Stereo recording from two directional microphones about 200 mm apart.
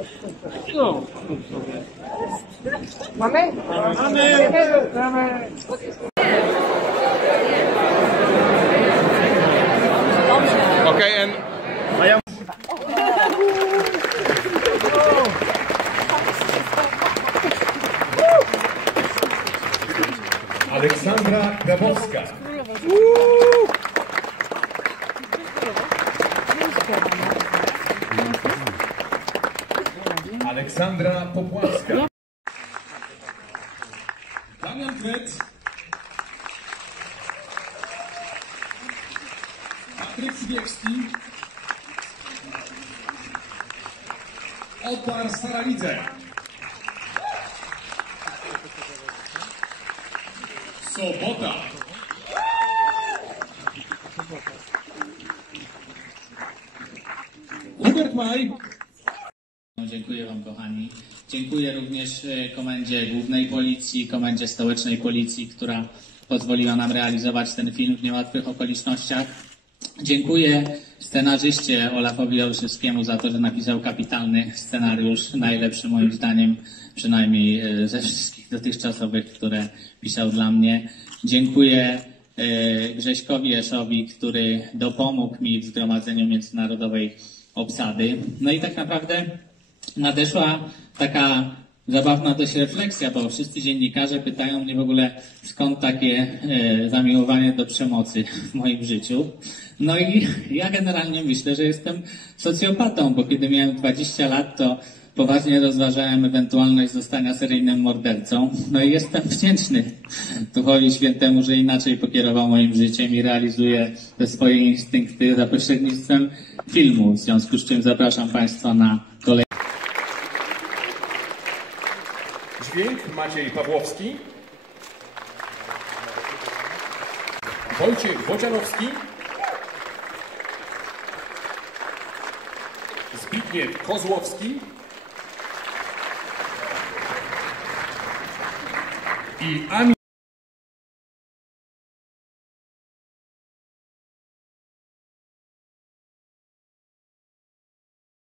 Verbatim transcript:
No, mamy? Mamy! Mamy! Okay, and I am. Aleksandra Grabowska. Aleksandra Popławska. Damian Kret. Patryk Zwiewski. Otar Staralidze. Sobota. Hubert Maj. Dziękuję wam, kochani. Dziękuję również Komendzie Głównej Policji, Komendzie Stołecznej Policji, która pozwoliła nam realizować ten film w niełatwych okolicznościach. Dziękuję scenarzyście Olafowi Olszewskiemu za to, że napisał kapitalny scenariusz, najlepszy moim zdaniem, przynajmniej ze wszystkich dotychczasowych, które pisał dla mnie. Dziękuję Grześkowi Eszowi, który dopomógł mi w zgromadzeniu międzynarodowej obsady. No i tak naprawdę nadeszła taka zabawna dość refleksja, bo wszyscy dziennikarze pytają mnie w ogóle, skąd takie e, zamiłowanie do przemocy w moim życiu. No i ja generalnie myślę, że jestem socjopatą, bo kiedy miałem dwadzieścia lat, to poważnie rozważałem ewentualność zostania seryjnym mordercą. No i jestem wdzięczny Duchowi Świętemu, że inaczej pokierował moim życiem i realizuje te swoje instynkty za pośrednictwem filmu. W związku z czym zapraszam Państwa na kolejny. Dźwięk Maciej Pawłowski. Wojciech Bocianowski. Zbigniew Kozłowski. I Ami.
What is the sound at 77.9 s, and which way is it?
A man's voice, 20° left (ahead or behind).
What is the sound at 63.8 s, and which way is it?
A man's voice, 20° left (ahead or behind).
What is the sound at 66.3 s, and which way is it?
A man's voice, 15° left (ahead or behind).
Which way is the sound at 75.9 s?
15° left (ahead or behind).